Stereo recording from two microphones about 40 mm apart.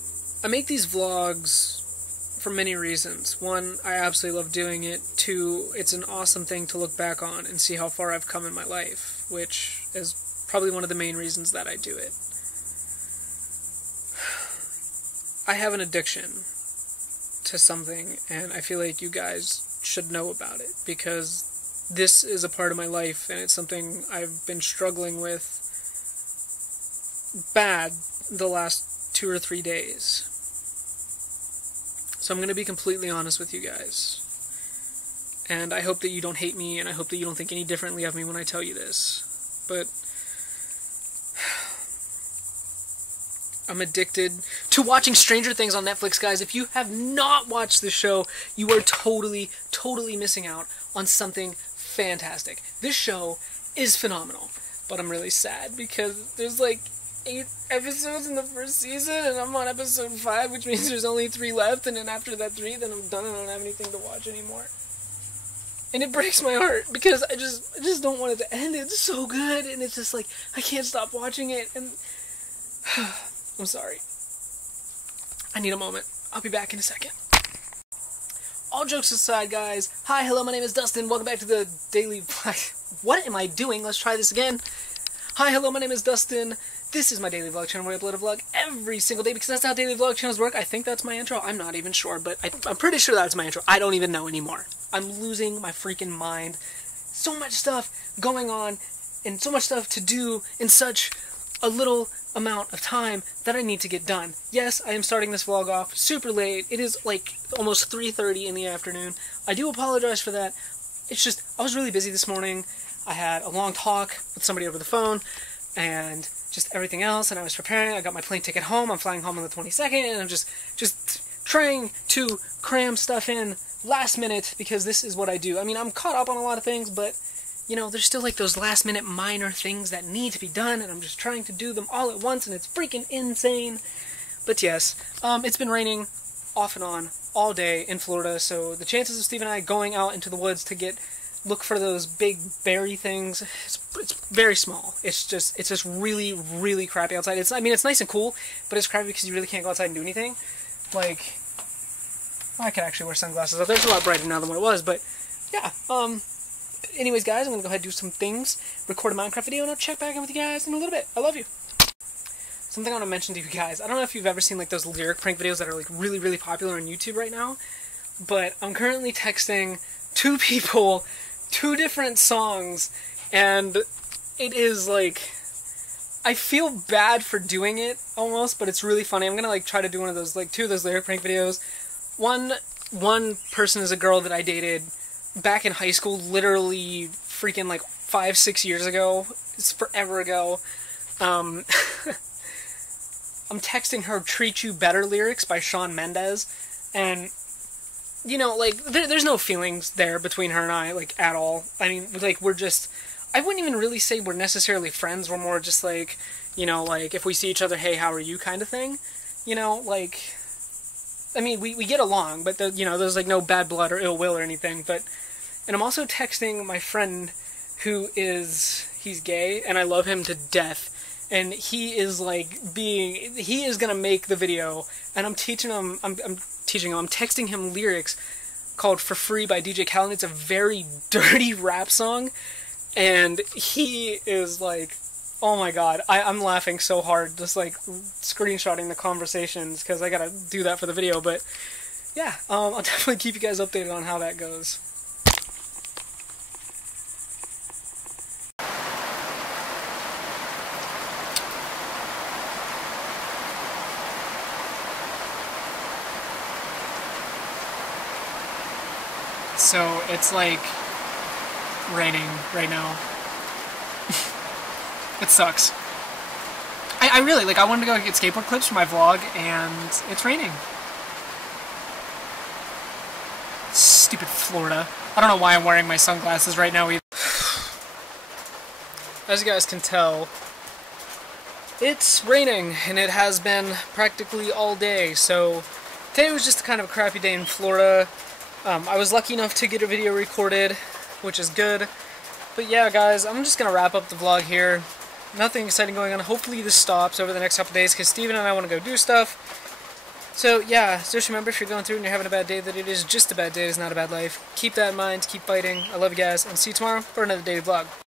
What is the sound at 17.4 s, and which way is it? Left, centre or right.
Cricket, centre.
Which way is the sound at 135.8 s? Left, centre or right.
Centre.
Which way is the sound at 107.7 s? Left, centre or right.
Centre.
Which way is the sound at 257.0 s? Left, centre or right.
Centre.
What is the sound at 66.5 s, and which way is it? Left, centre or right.
Speech, centre.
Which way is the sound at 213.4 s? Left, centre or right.
Centre.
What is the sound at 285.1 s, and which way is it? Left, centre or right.
Speech, centre.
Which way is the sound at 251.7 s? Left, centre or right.
Centre.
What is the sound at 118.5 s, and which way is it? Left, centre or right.
Cricket, centre.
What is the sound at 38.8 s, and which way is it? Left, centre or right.
Speech, centre.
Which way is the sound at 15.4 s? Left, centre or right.
Centre.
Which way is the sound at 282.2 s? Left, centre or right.
Centre.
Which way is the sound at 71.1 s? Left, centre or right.
Centre.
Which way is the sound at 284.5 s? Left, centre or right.
Centre.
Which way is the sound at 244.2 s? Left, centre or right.
Centre.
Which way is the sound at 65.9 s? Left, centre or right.
Centre.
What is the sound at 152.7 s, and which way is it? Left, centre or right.
Speech, centre.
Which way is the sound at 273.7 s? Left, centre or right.
Centre.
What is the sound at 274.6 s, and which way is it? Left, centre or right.
Speech, centre.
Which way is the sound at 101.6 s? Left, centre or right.
Centre.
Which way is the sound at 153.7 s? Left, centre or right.
Right.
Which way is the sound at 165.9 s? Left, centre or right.
Centre.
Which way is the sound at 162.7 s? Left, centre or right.
Centre.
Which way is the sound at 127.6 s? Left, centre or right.
Centre.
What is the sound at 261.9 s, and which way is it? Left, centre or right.
Speech, centre.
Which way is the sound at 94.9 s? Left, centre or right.
Centre.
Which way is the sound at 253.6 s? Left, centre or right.
Centre.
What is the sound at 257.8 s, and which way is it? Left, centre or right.
Pink noise, centre.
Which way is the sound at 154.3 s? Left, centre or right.
Centre.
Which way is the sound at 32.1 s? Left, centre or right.
Centre.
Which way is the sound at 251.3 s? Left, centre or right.
Centre.